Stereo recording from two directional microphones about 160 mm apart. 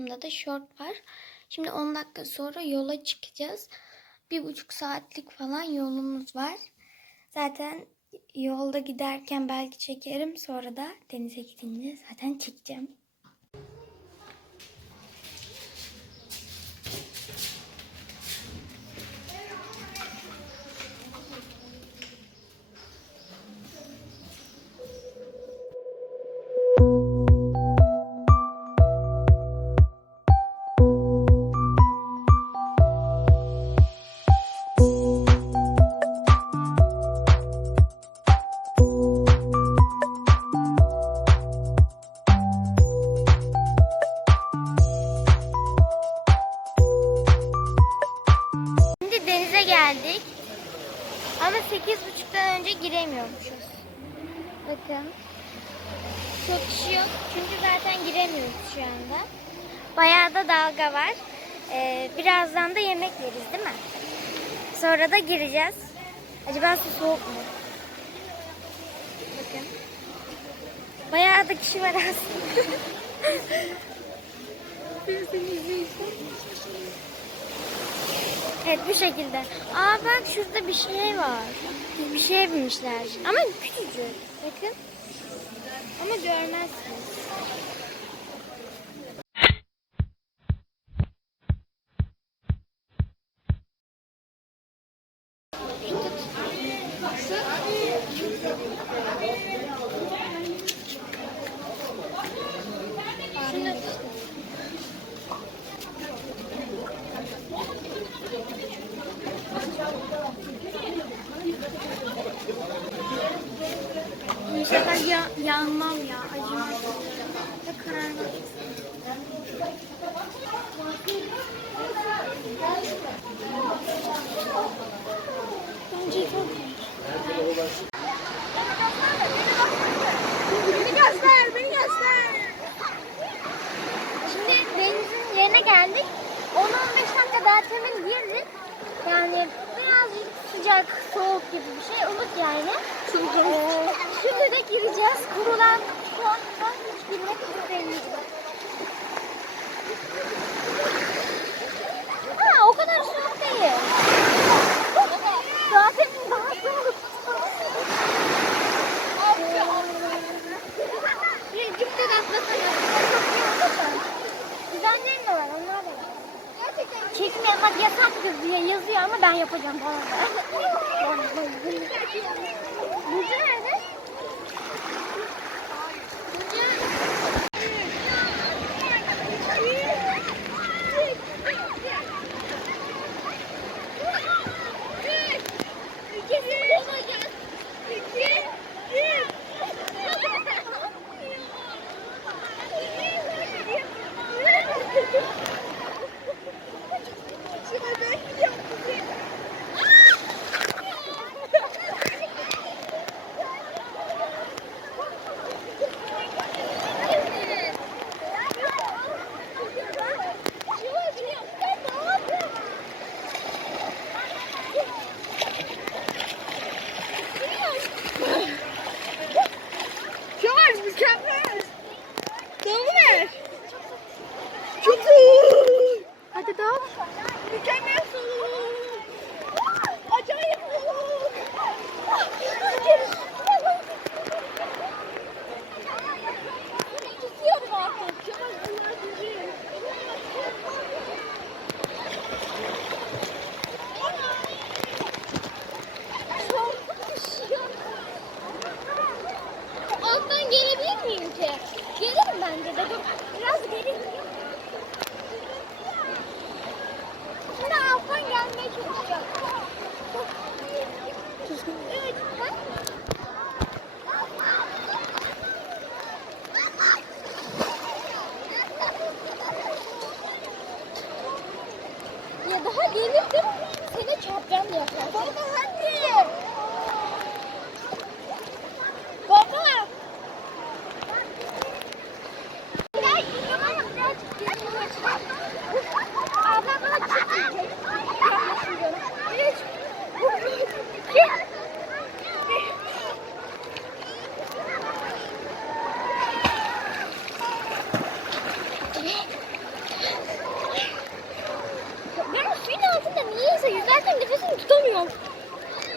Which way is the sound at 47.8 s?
Centre (ahead or behind).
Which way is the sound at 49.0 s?
10° right (ahead or behind).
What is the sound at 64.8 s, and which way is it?
A woman's voice, 15° right (ahead or behind).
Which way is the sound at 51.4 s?
5° right (ahead or behind).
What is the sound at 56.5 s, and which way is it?
Speech, 35° left (ahead or behind).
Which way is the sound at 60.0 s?
15° right (ahead or behind).